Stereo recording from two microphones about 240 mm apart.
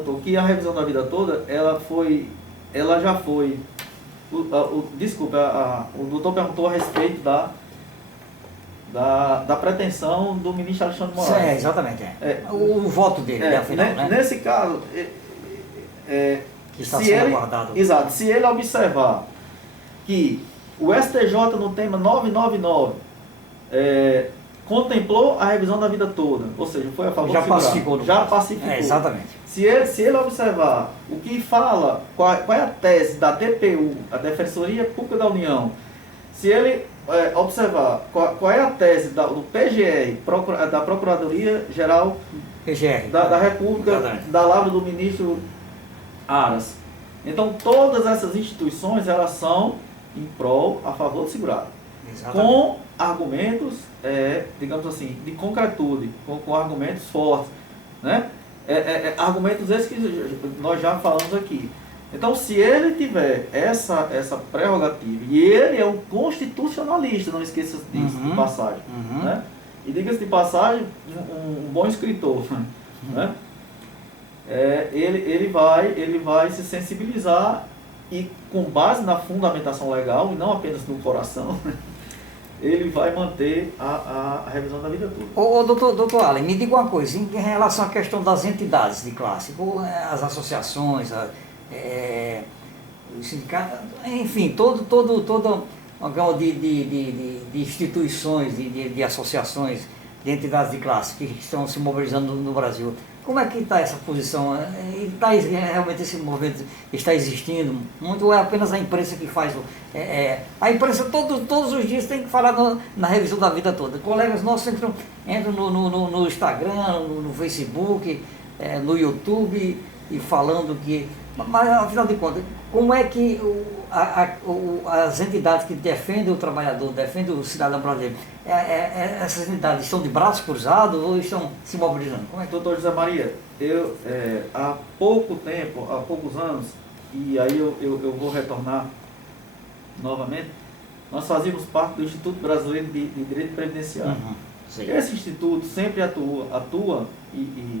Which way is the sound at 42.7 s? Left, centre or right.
Centre.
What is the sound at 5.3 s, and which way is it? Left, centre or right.
Speech, centre.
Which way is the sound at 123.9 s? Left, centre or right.
Centre.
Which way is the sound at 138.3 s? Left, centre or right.
Centre.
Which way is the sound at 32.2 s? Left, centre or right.
Centre.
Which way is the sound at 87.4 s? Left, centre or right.
Centre.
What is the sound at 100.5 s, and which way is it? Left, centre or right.
Speech, centre.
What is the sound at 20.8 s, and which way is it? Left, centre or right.
Speech, centre.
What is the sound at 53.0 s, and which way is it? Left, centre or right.
Speech, centre.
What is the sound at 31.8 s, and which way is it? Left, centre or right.
Speech, centre.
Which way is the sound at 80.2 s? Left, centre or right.
Right.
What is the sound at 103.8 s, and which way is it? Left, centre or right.
Speech, centre.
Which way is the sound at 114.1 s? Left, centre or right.
Centre.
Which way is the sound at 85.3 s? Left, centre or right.
Right.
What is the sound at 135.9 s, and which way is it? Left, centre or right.
Speech, centre.